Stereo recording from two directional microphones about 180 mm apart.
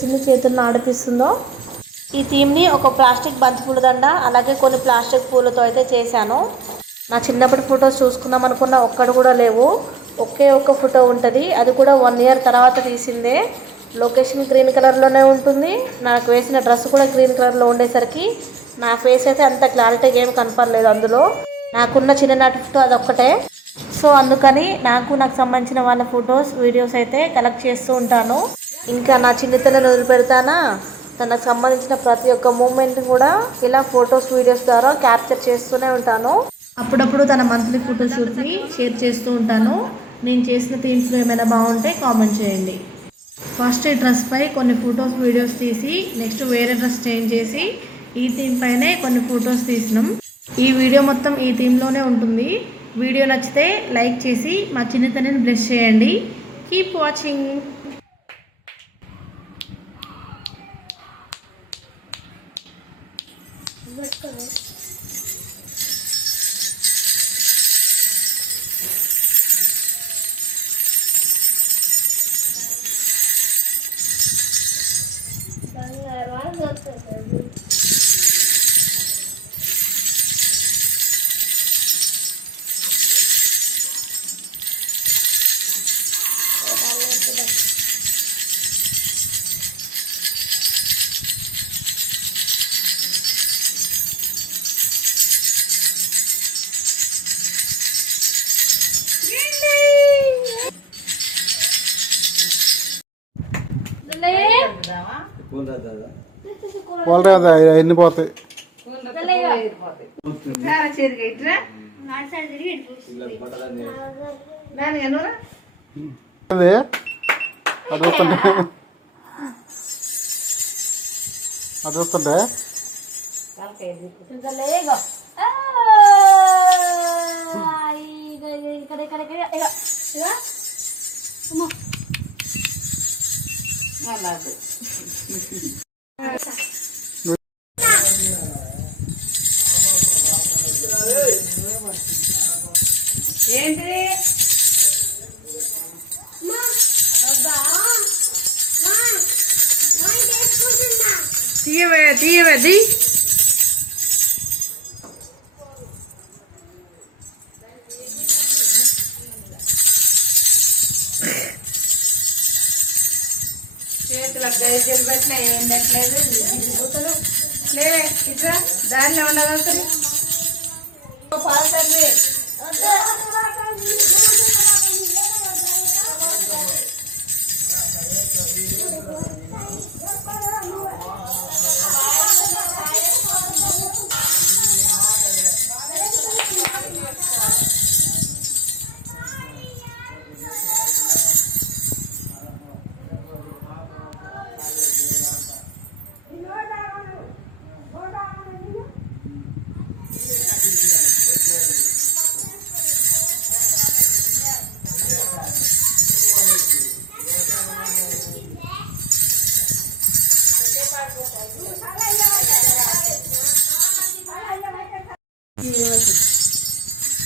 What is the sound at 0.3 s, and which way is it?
A woman's voice, 20° right (ahead or behind).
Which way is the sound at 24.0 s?
15° right (ahead or behind).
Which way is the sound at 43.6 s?
15° right (ahead or behind).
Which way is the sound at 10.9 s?
25° right (ahead or behind).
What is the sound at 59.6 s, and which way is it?
Finger snapping, 30° left (ahead or behind).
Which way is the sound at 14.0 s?
20° right (ahead or behind).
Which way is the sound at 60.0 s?
15° left (ahead or behind).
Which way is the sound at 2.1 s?
30° right (ahead or behind).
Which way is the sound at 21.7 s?
25° right (ahead or behind).